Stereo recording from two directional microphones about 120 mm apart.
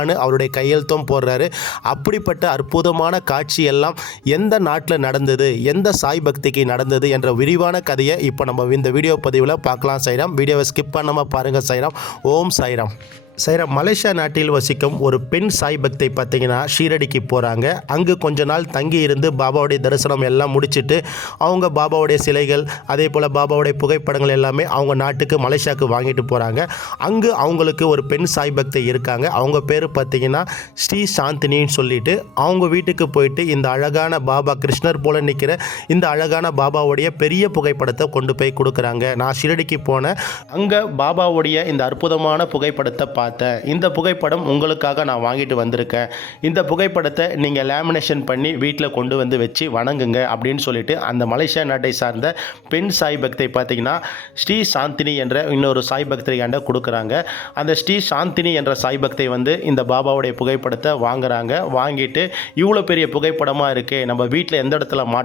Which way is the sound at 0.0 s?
40° left (ahead or behind).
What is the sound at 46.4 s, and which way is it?
Speech, 20° left (ahead or behind).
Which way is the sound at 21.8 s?
25° left (ahead or behind).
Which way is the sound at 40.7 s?
15° left (ahead or behind).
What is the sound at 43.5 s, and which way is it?
Speech, 25° left (ahead or behind).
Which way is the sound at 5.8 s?
30° left (ahead or behind).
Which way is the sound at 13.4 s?
30° left (ahead or behind).